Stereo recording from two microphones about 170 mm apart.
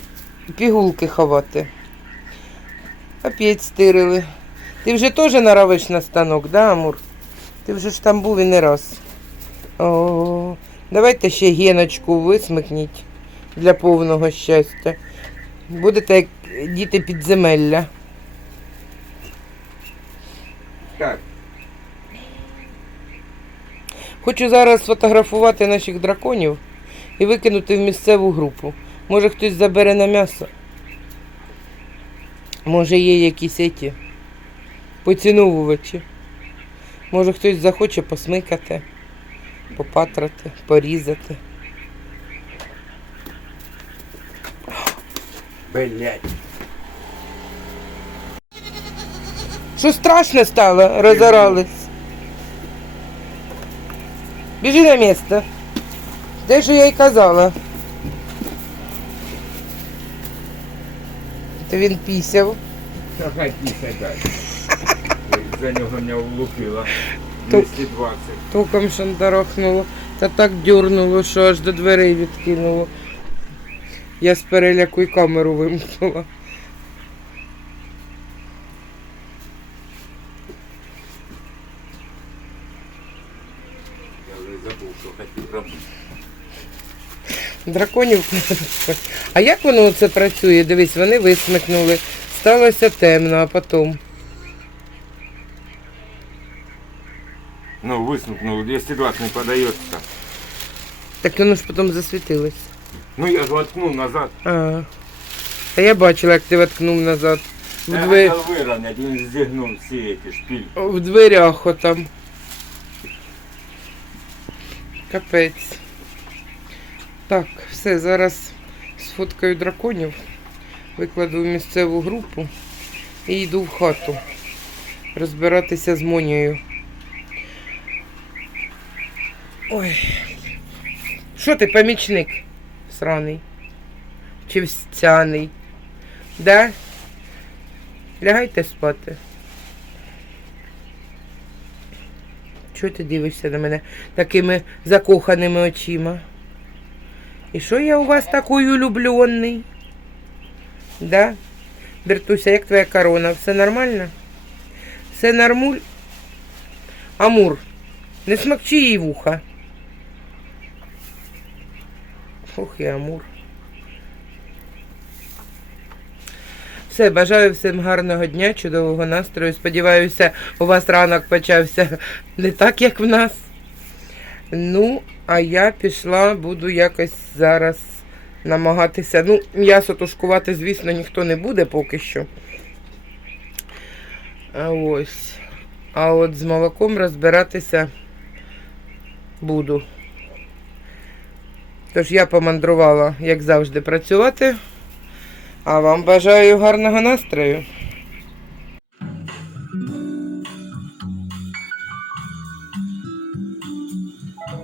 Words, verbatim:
пігулки ховати. Опять стирили. Ти вже теж наравиш на станок, да, Амур? Ти вже ж там був і не раз. О, давайте ще геночку висмикніть для повного щастя. Будете як діти підземелля. Так. Хочу зараз сфотографувати наших драконів і викинути в місцеву групу. Може хтось забере на м'ясо. Може є якісь еті поціновувачі. Може хтось захоче посмикати, попатрати, порізати. Блять. Що страшно стало? Розорались. Біжи на місце. Де ж я й казала? То він пісяв. Та хай пісяв далі. За нього мене влупило. двісті двадцять. Током шандарахнуло. Та так дюрнуло, що аж до дверей відкинуло. Я з переляку й камеру вимкнула. Я вже забув, що хотів робити. Драконів. А як воно оце працює? Дивись, вони висмикнули. Сталося темно, а потім. Ну, висмикнули, двісті двадцять не подається. Так воно ж потім засвітилось. Ну, я ж воткнув назад. А, а я бачила, як ти воткнув назад. В я двер... хотів вирівняти, він зігнув всі ці шпильки. В дверях отам. Капець. Так, все, зараз сфоткаю драконів, викладу в місцеву групу і йду в хату розбиратися з Монією. Ой. Що ти, помічник? Сраний. Чи встяний? Да? Лягайте спати. Чого ти дивишся на мене такими закоханими очима? І що я у вас такий улюблений? Да? Бертуся, як твоя корона? Все нормально? Все нормуль? Амур, не смокчи їй вуха. Ох і Амур. Все, бажаю всім гарного дня, чудового настрою. Сподіваюся, у вас ранок почався не так, як в нас. Ну, а я пішла, буду якось зараз намагатися. Ну, м'ясо тушкувати, звісно, ніхто не буде поки що. А ось. А от з молоком розбиратися буду. Тож я помандрувала, як завжди, працювати. А вам бажаю гарного настрою.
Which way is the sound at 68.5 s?
10° left (ahead or behind).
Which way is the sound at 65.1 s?
10° left (ahead or behind).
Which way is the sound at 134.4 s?
10° left (ahead or behind).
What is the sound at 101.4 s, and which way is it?
Speech, 20° left (ahead or behind).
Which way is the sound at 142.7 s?
10° left (ahead or behind).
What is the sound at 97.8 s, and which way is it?
Speech, 5° left (ahead or behind).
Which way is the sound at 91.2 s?
20° left (ahead or behind).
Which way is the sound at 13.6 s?
5° right (ahead or behind).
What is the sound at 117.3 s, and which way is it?
Speech, 5° left (ahead or behind).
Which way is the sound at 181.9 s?
10° left (ahead or behind).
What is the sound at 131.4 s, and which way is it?
Speech, 15° left (ahead or behind).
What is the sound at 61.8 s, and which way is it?
Speech, 20° left (ahead or behind).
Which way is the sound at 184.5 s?
5° left (ahead or behind).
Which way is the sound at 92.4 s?
10° left (ahead or behind).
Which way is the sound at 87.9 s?
15° left (ahead or behind).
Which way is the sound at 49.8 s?
20° left (ahead or behind).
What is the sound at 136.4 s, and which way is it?
Speech, 5° left (ahead or behind).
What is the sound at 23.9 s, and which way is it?
A man's voice, 10° left (ahead or behind).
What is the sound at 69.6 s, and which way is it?
Speech, 30° left (ahead or behind).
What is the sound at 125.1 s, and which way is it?
Speech, centre (ahead or behind).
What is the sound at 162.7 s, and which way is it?
A man's voice, 10° left (ahead or behind).